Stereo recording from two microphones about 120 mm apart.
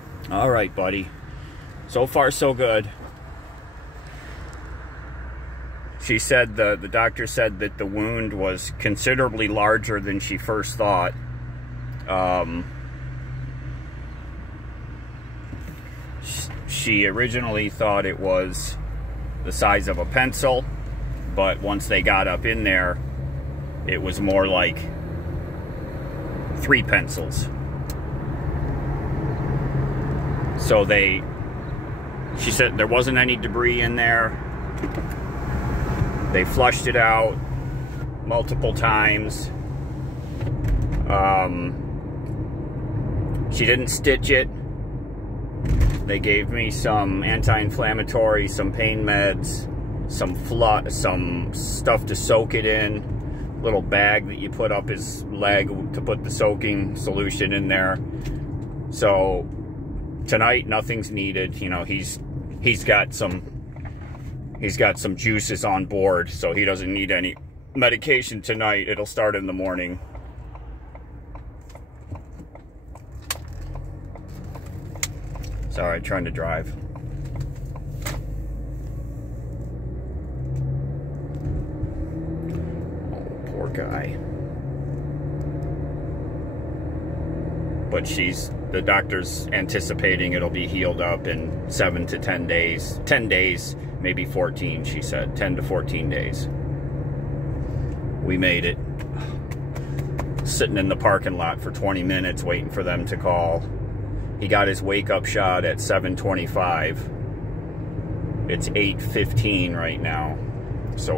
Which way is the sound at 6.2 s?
20° left (ahead or behind).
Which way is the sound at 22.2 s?
20° left (ahead or behind).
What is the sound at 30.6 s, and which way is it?
Speech, 50° left (ahead or behind).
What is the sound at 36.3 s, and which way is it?
Speech, 25° left (ahead or behind).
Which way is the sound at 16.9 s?
35° left (ahead or behind).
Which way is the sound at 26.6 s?
20° left (ahead or behind).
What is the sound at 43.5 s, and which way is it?
Speech, 25° left (ahead or behind).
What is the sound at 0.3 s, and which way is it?
Speech, 55° left (ahead or behind).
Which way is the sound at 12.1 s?
35° left (ahead or behind).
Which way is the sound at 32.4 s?
45° left (ahead or behind).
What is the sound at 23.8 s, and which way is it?
Speech, 25° left (ahead or behind).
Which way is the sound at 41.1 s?
25° left (ahead or behind).